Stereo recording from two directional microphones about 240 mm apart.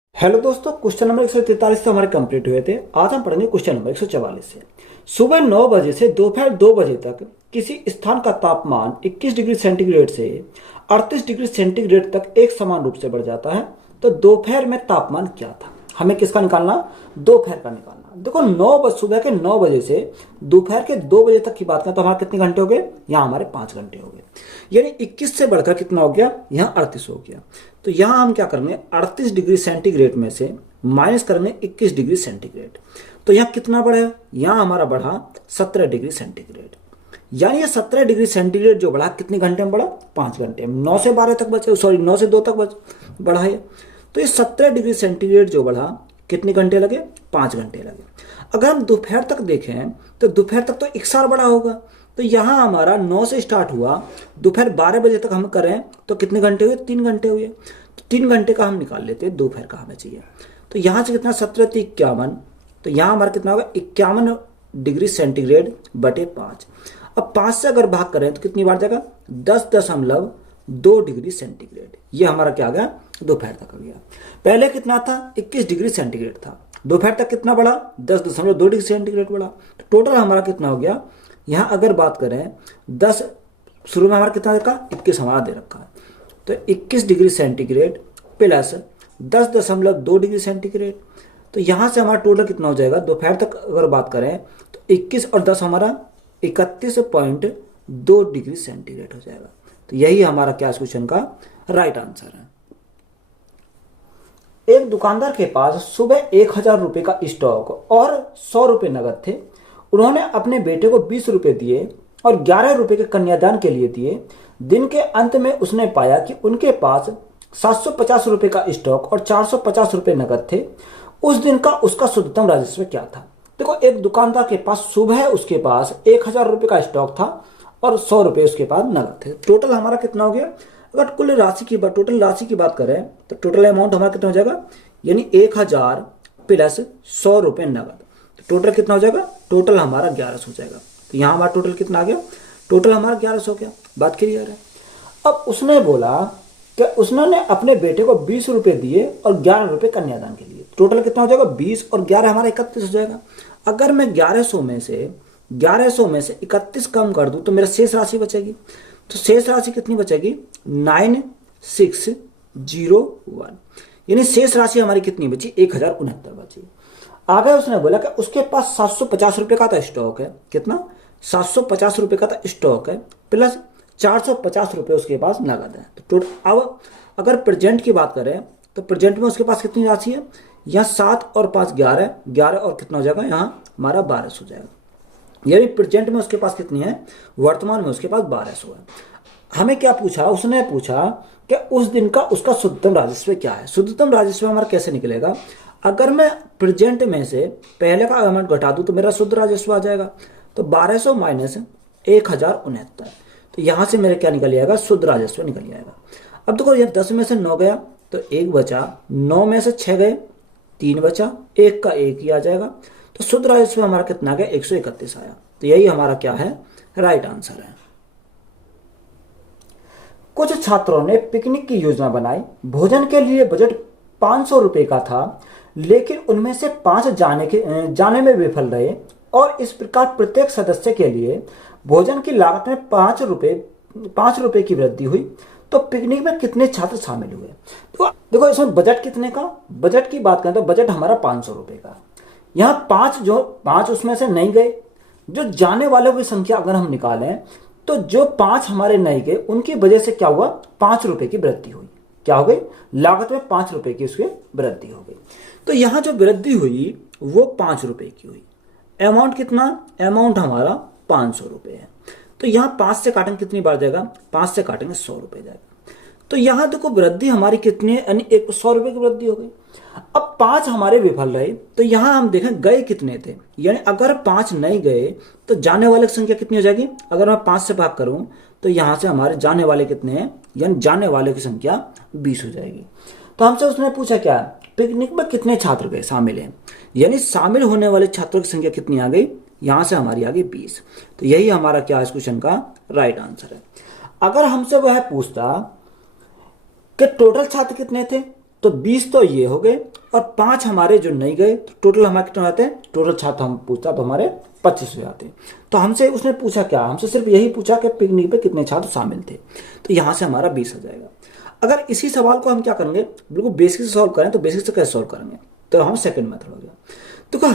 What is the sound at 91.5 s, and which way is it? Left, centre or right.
Speech, right.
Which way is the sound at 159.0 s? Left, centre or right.
Right.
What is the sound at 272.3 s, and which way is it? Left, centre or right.
Speech, right.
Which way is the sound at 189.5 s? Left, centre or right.
Right.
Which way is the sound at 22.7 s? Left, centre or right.
Right.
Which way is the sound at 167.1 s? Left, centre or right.
Right.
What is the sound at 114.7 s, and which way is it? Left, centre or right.
Speech, right.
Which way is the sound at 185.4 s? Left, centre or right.
Right.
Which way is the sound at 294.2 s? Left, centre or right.
Right.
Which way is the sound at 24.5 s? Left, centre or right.
Right.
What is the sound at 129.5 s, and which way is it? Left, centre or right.
Speech, right.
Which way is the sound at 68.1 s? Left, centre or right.
Right.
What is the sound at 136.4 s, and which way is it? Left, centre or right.
Speech, right.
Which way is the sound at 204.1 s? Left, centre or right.
Right.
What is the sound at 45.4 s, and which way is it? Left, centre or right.
Speech, right.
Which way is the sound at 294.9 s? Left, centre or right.
Right.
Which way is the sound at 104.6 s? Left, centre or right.
Centre.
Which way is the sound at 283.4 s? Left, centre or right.
Centre.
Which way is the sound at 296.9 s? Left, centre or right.
Centre.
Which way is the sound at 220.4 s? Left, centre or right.
Centre.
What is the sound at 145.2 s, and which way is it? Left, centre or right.
Speech, right.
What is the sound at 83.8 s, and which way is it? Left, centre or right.
Speech, right.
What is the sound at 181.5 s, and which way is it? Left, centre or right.
Speech, right.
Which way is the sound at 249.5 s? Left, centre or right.
Centre.